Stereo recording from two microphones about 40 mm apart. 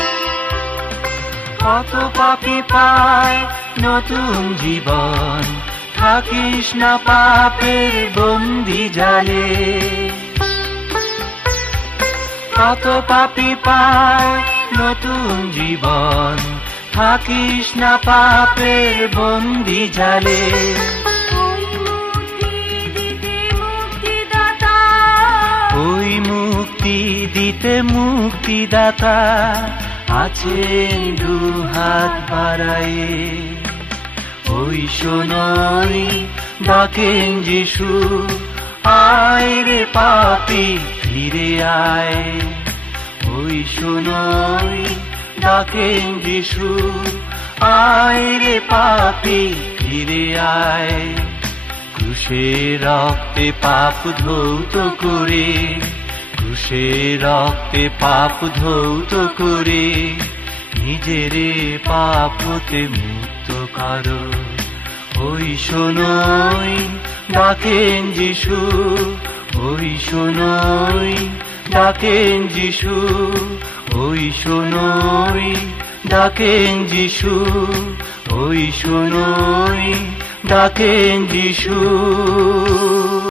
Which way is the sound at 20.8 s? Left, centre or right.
Left.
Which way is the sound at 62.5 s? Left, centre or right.
Left.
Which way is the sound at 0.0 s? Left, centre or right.
Left.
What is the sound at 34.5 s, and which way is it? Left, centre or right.
Music, left.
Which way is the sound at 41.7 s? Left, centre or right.
Left.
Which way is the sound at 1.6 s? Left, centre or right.
Left.